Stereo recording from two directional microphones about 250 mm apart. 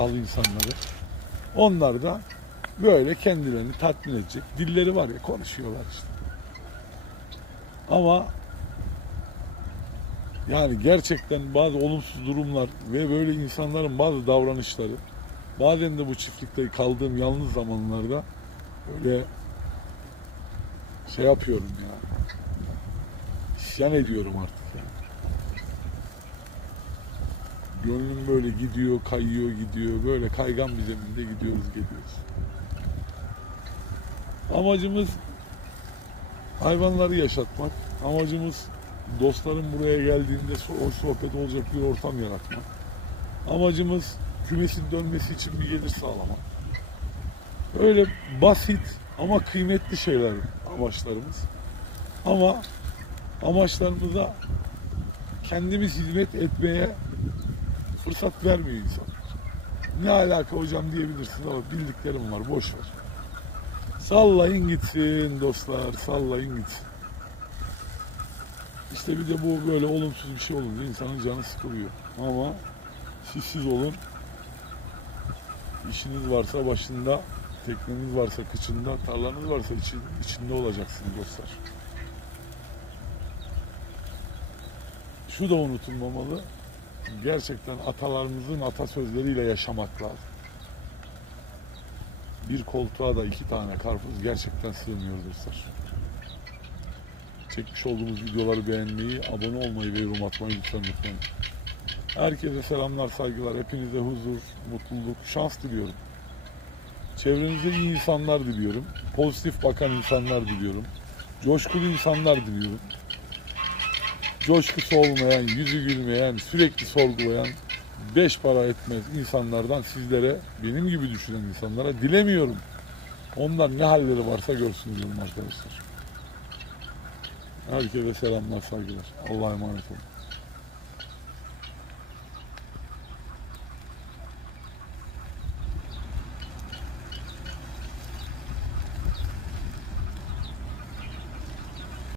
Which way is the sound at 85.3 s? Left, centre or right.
Left.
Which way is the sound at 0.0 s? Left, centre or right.
Left.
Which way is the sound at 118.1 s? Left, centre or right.
Left.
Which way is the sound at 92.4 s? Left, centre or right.
Centre.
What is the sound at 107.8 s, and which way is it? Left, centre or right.
Speech, centre.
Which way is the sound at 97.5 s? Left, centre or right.
Centre.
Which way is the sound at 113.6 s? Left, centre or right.
Right.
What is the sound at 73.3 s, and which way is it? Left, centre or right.
Speech, left.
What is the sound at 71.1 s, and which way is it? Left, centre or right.
Speech, centre.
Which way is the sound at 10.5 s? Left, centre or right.
Centre.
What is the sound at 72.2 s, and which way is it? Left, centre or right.
Speech, left.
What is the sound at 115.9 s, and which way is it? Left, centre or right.
Speech, centre.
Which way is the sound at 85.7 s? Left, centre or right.
Left.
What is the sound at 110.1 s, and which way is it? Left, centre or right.
Speech, left.